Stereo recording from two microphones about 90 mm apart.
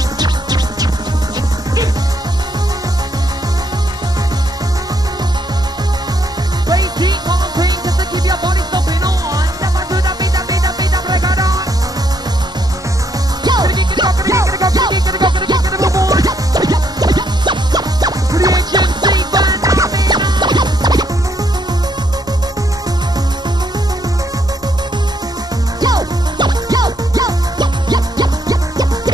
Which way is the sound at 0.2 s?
50° right (ahead or behind).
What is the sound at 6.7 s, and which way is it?
Music, 50° right (ahead or behind).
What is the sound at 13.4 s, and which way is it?
Music, 50° right (ahead or behind).